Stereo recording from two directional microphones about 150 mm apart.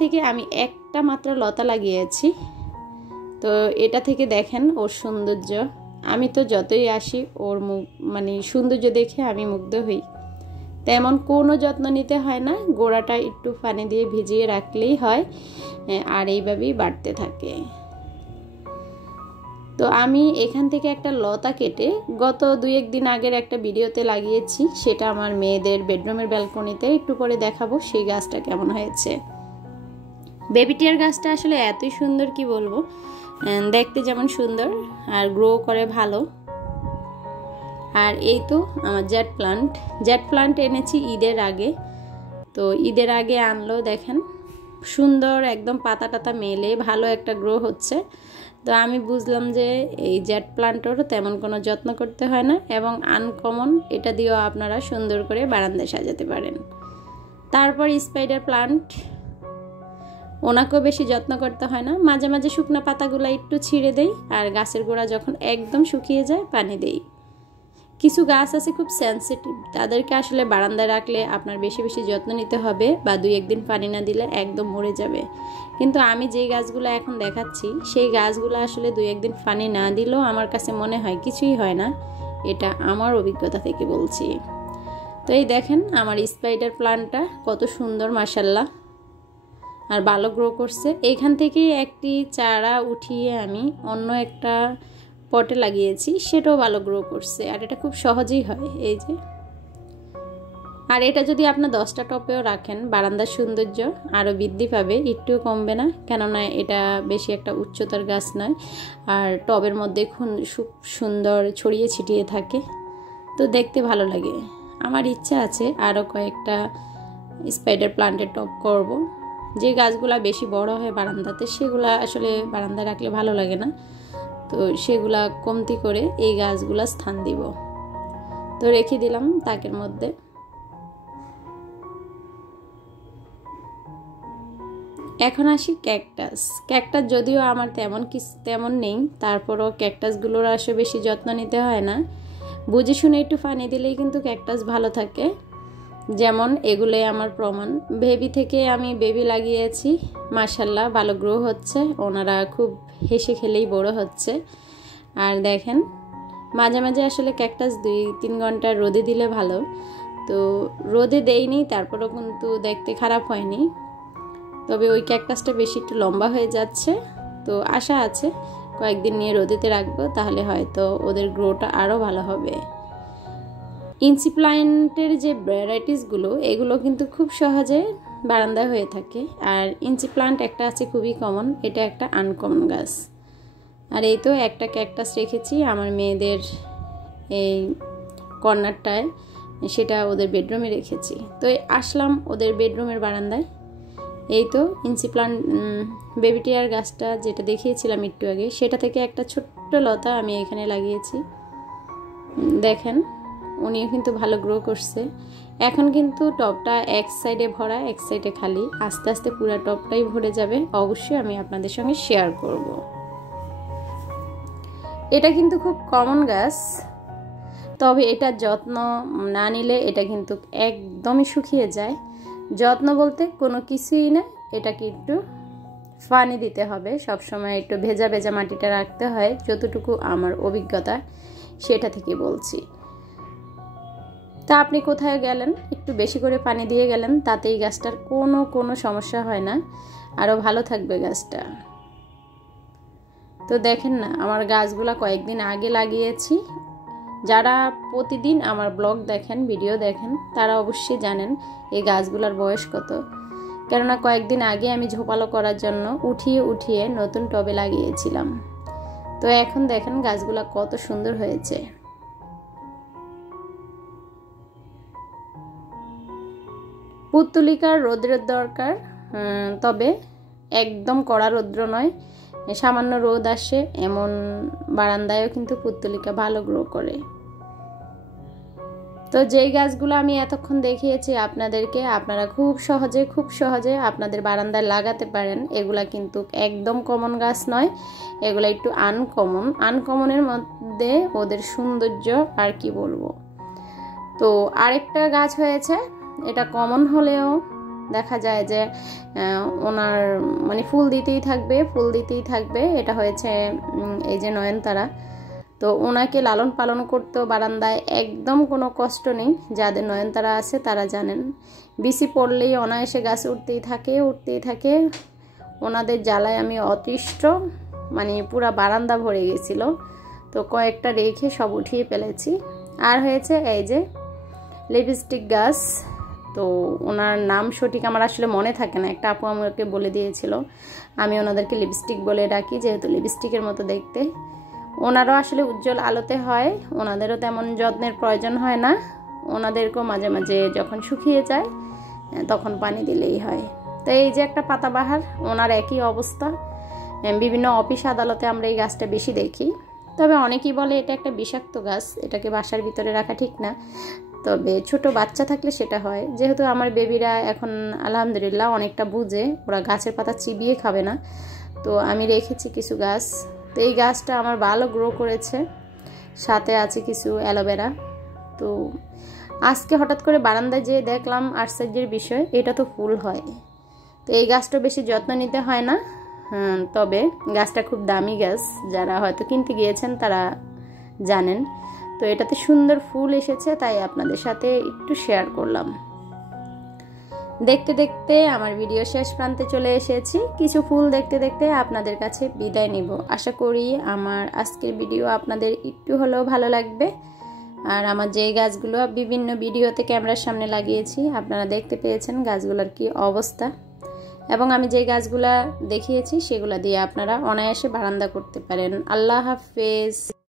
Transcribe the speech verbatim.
থেকে আমি একটা মাত্র লতা লাগিয়েছি। তো এটা থেকে দেখেন ওর সৌন্দর্য। আমি তো যতই আসি ওর মুখ মানে সৌন্দর্য দেখে আমি মুগ্ধ হই। তেমন কোনো যত্ন নিতে হয় না, গোড়াটা একটু পানি দিয়ে ভিজিয়ে রাখলেই হয়, আর এইভাবেই বাড়তে থাকে। তো আমি এখান থেকে একটা লতা কেটে গত দুই এক দিন আগের একটা ভিডিওতে লাগিয়েছি, সেটা আমার মেয়েদের বেডরুমের ব্যালকনিতে, একটু পরে দেখাবো সেই গাছটা কেমন হয়েছে। বেবি টিয়ার গাছটা আসলে এতই সুন্দর কি বলবো, দেখতে যেমন সুন্দর আর গ্রো করে ভালো। আর এই তো আমার জেট প্লান্ট, জেট প্লান্ট এনেছি ঈদের আগে। তো ঈদের আগে আনলো, দেখেন সুন্দর একদম পাতা টাতা মেলে ভালো একটা গ্রো হচ্ছে। তো আমি বুঝলাম যে এই জেট প্লান্টেরও তেমন কোনো যত্ন করতে হয় না এবং আনকমন, এটা দিয়েও আপনারা সুন্দর করে বারান্দায় সাজাতে পারেন। তারপর স্পাইডার প্লান্ট, ওনাকেও বেশি যত্ন করতে হয় না, মাঝে মাঝে শুকনো পাতাগুলো একটু ছিঁড়ে দেই, আর গাছের গোড়া যখন একদম শুকিয়ে যায় পানি দেই। কিছু গাছ আছে খুব সেন্সিটিভ, তাদেরকে আসলে বারান্দায় রাখলে আপনার বেশি বেশি যত্ন নিতে হবে, বা দুই একদিন পানি না দিলে একদম মরে যাবে। কিন্তু আমি যেই গাছগুলো এখন দেখাচ্ছি সেই গাছগুলো আসলে দুই একদিন পানি না দিলেও আমার কাছে মনে হয় কিছুই হয় না, এটা আমার অভিজ্ঞতা থেকে বলছি। তো এই দেখেন আমার স্পাইডার প্লান্টটা কত সুন্দর মাশাআল্লাহ, আর ভালো গ্রো করছে। এইখান থেকে একটি চারা উঠিয়ে আমি অন্য একটা পটে লাগিয়েছি, সেটাও ভালো গ্রো করছে, আর এটা খুব সহজেই হয় এই যে। আর এটা যদি আপনার দশটা টপেও রাখেন, বারান্দার সৌন্দর্য আরও বৃদ্ধি পাবে, একটুও কমবে না, কেননা এটা বেশি একটা উচ্চতার গাছ নয়, আর টবের মধ্যে খুব সুন্দর ছড়িয়ে ছিটিয়ে থাকে, তো দেখতে ভালো লাগে। আমার ইচ্ছা আছে আরও কয়েকটা স্পাইডার প্লান্টের টব করব। যে গাছগুলা বেশি বড় হয় বারান্দাতে, সেগুলা আসলে বারান্দায় রাখলে ভালো লাগে না, তো সেগুলা কমতি করে এই গাছগুলা স্থান দিব। তো রেখে দিলাম তাকের মধ্যে। এখন আসি ক্যাকটাস। ক্যাকটাস যদিও আমার তেমন কিছু তেমন নেই, তারপরও ক্যাকটাসগুলোর আসলে বেশি যত্ন নিতে হয় না, বুঝে শুনে একটু পানি দিলেই কিন্তু ক্যাকটাস ভালো থাকে। যেমন এগুলোই আমার প্রমাণ। বেবি থেকে আমি বেবি লাগিয়েছি, মাশাআল্লাহ ভালো গ্রো হচ্ছে, ওনারা খুব হেসে খেলেই বড় হচ্ছে। আর দেখেন মাঝে মাঝে আসলে ক্যাকটাস দুই তিন ঘন্টা রোদে দিলে ভালো, তো রোদে দেইনি, তারপরেও কিন্তু দেখতে খারাপ হয়নি। তবে ওই ক্যাকটাসটা বেশি একটু লম্বা হয়ে যাচ্ছে, তো আশা আছে কয়েকদিন নিয়ে রোদেতে রাখবো, তাহলে হয়তো ওদের গ্রোটা আরও ভালো হবে। ইনসি প্লান্টের যে ভ্যারাইটিসগুলো, এগুলো কিন্তু খুব সহজে বারান্দায় হয়ে থাকে। আর ইনসি প্লান্ট একটা আছে খুবই কমন, এটা একটা আনকমন গাছ। আর এই তো একটা ক্যাকটাস রেখেছি আমার মেয়েদের এই কর্নারটায়, সেটা ওদের বেডরুমে রেখেছি। তো আসলাম ওদের বেডরুমের বারান্দায়। এই তো ইনসি প্লান্ট বেবি টিয়ার গাছটা যেটা দেখিয়েছিলাম একটু আগে, সেটা থেকে একটা ছোট্ট লতা আমি এখানে লাগিয়েছি। দেখেন উনিও কিন্তু ভালো গ্রো করছে। এখন কিন্তু টবটা এক সাইডে ভরা, এক সাইডে খালি, আস্তে আস্তে পুরো টবটাই ভরে যাবে, অবশ্যই আমি আপনাদের সঙ্গে শেয়ার করব। এটা কিন্তু খুব কমন গাছ, তবে এটা যত্ন না নিলে এটা কিন্তু একদমই শুকিয়ে যায়। যত্ন বলতে কোনো কিছুই না, এটাকে একটু পানি দিতে হবে, সব সময় একটু ভেজা ভেজা মাটিটা রাখতে হয়, যতটুকু আমার অভিজ্ঞতা সেটা থেকে বলছি। তা আপনি কোথায় গেলেন একটু বেশি করে পানি দিয়ে গেলেন, তাতেই গাছটার কোনো কোনো সমস্যা হয় না, আরও ভালো থাকবে গাছটা। তো দেখেন না, আমার গাছগুলা কয়েকদিন আগে লাগিয়েছি। যারা প্রতিদিন আমার ব্লগ দেখেন, ভিডিও দেখেন, তারা অবশ্যই জানেন এই গাছগুলার বয়স কত। কেননা কয়েকদিন আগে আমি ঝোপালো করার জন্য উঠিয়ে উঠিয়ে নতুন টবে লাগিয়েছিলাম। তো এখন দেখেন গাছগুলা কত সুন্দর হয়েছে। পুত্তলিকার রোদের দরকার, তবে একদম কড়া রৌদ্র নয়, সামান্য রোদ আসে এমন বারান্দায়ও কিন্তু পুত্তলিকা ভালো গ্রো করে। তো যেই গাছগুলো আমি এতক্ষণ দেখিয়েছি আপনাদেরকে, আপনারা খুব সহজে খুব সহজে আপনাদের বারান্দায় লাগাতে পারেন। এগুলা কিন্তু একদম কমন গাছ নয়, এগুলা একটু আনকমন। আনকমনের মধ্যে ওদের সৌন্দর্য আর কি বলবো। তো আরেকটা গাছ হয়েছে, এটা কমন হলেও দেখা যায় যে ওনার মানে ফুল দিতেই থাকবে ফুল দিতেই থাকবে এটা হয়েছে এই যে নয়নতারা। তো ওনাকে লালন পালন করতেও বারান্দায় একদম কোনো কষ্ট নেই। যাদের নয়নতারা আছে তারা জানেন, বিসি পড়লেই অনায়াসে গাছ উঠতেই থাকে উঠতেই থাকে। ওনাদের জ্বালায় আমি অতিষ্ঠ, মানে পুরা বারান্দা ভরে গেছিল। তো কয়েকটা রেখে সব উঠিয়ে ফেলেছি। আর হয়েছে এই যে লিপস্টিক গাছ, তো ওনার নাম সঠিক আমার আসলে মনে থাকে না, একটা আপু আমাকে বলে দিয়েছিল। আমি ওনাদেরকে লিপস্টিক বলে ডাকি, যেহেতু লিপস্টিকের মতো দেখতে। ওনারাও আসলে উজ্জ্বল আলোতে হয়, ওনাদেরও তেমন যত্নের প্রয়োজন হয় না। ওনাদেরকেও মাঝে মাঝে যখন শুকিয়ে যায় তখন পানি দিলেই হয়। তো এই যে একটা পাতাবাহার, ওনার একই অবস্থা। বিভিন্ন অফিস আদালতে আমরা এই গাছটা বেশি দেখি। তবে অনেকেই বলে এটা একটা বিষাক্ত গাছ, এটাকে বাসার ভিতরে রাখা ঠিক না। তবে ছোট বাচ্চা থাকলে সেটা হয়। যেহেতু আমার বেবিরা এখন আলহামদুলিল্লাহ অনেকটা বুঝে, ওরা গাছের পাতা চিবিয়ে খাবে না, তো আমি রেখেছি কিছু গাছ। তো এই গাছটা আমার ভালো গ্রো করেছে, সাথে আছে কিছু অ্যালোভেরা। তো আজকে হঠাৎ করে বারান্দায় যেয়ে দেখলাম আশ্চর্যের বিষয়, এটা তো ফুল হয়। তো এই গাছটা বেশি যত্ন নিতে হয় না, তবে গাছটা খুব দামি গাছ, যারা হয়তো কিনতে গিয়েছেন তারা জানেন। তো এটাতে সুন্দর ফুল এসেছে, তাই আপনাদের সাথে একটু শেয়ার করলাম। দেখতে দেখতে আমার ভিডিও শেষ প্রান্তে চলে এসেছি। কিছু ফুল দেখতে দেখতে আপনাদের কাছে বিদায় নিব। আশা করি আমার আজকের ভিডিও আপনাদের একটু হলেও ভালো লাগবে। আর আমার যে গাছগুলো বিভিন্ন ভিডিওতে ক্যামেরার সামনে লাগিয়েছি আপনারা দেখতে পেয়েছেন গাছগুলোর কি অবস্থা, এবং আমি যে গাছগুলা দেখিয়েছি সেগুলো দিয়ে আপনারা অনায়াসে বারান্দা করতে পারেন। আল্লাহ হাফেজ।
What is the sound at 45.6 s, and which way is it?
A woman's voice, 45° right (ahead or behind).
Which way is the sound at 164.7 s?
35° right (ahead or behind).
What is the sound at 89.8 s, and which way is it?
Speech, 40° right (ahead or behind).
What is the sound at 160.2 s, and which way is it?
A woman's voice, 35° right (ahead or behind).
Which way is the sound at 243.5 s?
25° right (ahead or behind).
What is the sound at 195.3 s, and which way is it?
Speech, 25° right (ahead or behind).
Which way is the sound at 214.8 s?
25° right (ahead or behind).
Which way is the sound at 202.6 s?
35° right (ahead or behind).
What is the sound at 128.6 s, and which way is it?
Speech, 35° right (ahead or behind).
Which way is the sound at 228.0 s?
20° right (ahead or behind).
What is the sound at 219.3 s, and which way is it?
A woman's voice, 30° right (ahead or behind).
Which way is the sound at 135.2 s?
35° right (ahead or behind).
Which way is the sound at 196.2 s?
35° right (ahead or behind).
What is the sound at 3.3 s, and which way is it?
A woman's voice, 30° right (ahead or behind).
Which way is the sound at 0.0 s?
40° right (ahead or behind).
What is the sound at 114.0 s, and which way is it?
Speech, 40° right (ahead or behind).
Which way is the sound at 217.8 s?
30° right (ahead or behind).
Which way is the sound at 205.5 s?
35° right (ahead or behind).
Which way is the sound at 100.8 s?
40° right (ahead or behind).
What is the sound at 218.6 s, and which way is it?
Music, 15° right (ahead or behind).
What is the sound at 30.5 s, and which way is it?
Speech, 50° right (ahead or behind).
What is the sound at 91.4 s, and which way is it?
A woman's voice, 40° right (ahead or behind).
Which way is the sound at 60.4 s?
35° right (ahead or behind).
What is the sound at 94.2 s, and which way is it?
A woman's voice, 40° right (ahead or behind).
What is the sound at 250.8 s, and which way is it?
Speech, 30° right (ahead or behind).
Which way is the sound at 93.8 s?
25° right (ahead or behind).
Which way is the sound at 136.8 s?
35° right (ahead or behind).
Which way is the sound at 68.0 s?
40° right (ahead or behind).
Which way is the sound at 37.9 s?
45° right (ahead or behind).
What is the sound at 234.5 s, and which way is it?
A woman's voice, 25° right (ahead or behind).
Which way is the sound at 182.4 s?
30° right (ahead or behind).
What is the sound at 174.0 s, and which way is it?
A woman's voice, 40° right (ahead or behind).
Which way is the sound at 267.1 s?
20° right (ahead or behind).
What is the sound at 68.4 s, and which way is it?
A woman's voice, 40° right (ahead or behind).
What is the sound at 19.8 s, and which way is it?
A woman's voice, 30° right (ahead or behind).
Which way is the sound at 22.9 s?
35° right (ahead or behind).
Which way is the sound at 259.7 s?
25° right (ahead or behind).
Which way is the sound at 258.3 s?
20° right (ahead or behind).